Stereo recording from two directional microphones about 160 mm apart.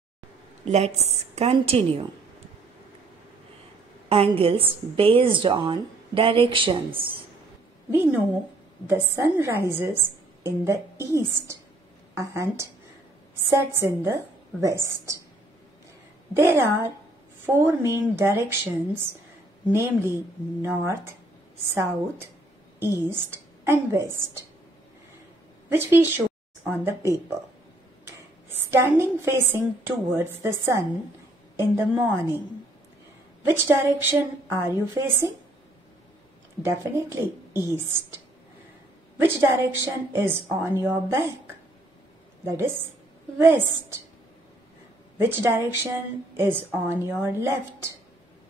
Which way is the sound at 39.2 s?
15° right (ahead or behind).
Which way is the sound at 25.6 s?
15° right (ahead or behind).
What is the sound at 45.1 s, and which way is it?
A woman's voice, 15° right (ahead or behind).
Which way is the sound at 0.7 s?
45° right (ahead or behind).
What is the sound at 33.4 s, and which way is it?
A woman's voice, 15° right (ahead or behind).